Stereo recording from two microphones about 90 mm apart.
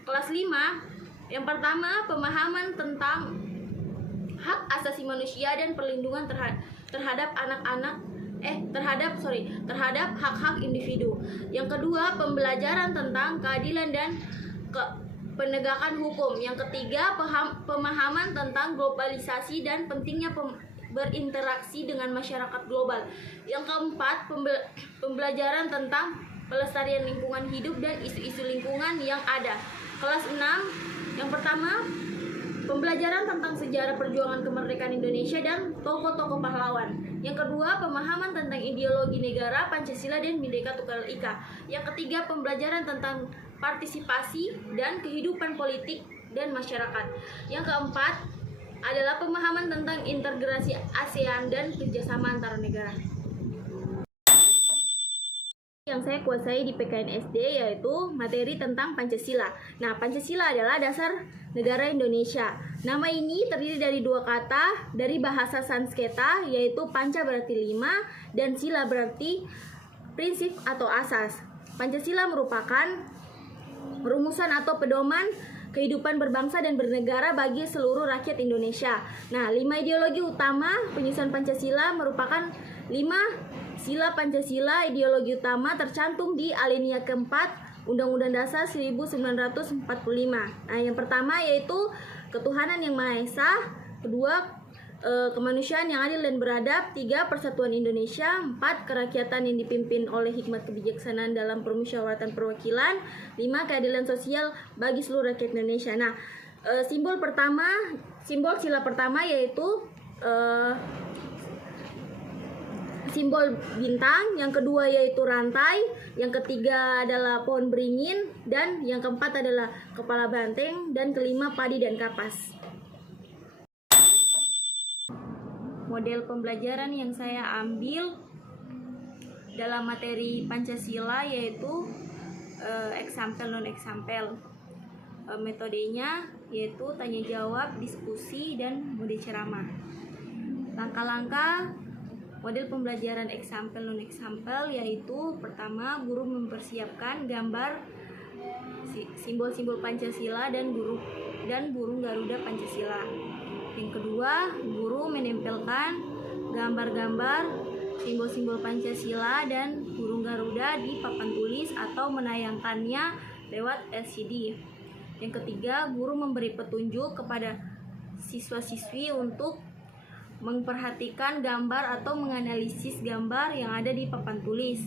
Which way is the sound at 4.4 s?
5° left (ahead or behind).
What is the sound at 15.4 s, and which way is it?
A woman's voice, 5° left (ahead or behind).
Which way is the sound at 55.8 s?
15° left (ahead or behind).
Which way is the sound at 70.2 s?
15° left (ahead or behind).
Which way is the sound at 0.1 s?
5° left (ahead or behind).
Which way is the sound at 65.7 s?
15° left (ahead or behind).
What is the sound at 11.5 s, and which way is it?
A woman's voice, 5° left (ahead or behind).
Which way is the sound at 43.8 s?
10° left (ahead or behind).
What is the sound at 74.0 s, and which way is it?
A woman's voice, 20° left (ahead or behind).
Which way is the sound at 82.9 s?
15° left (ahead or behind).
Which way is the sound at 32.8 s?
10° left (ahead or behind).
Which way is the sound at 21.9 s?
10° left (ahead or behind).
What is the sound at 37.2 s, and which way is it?
A woman's voice, 10° left (ahead or behind).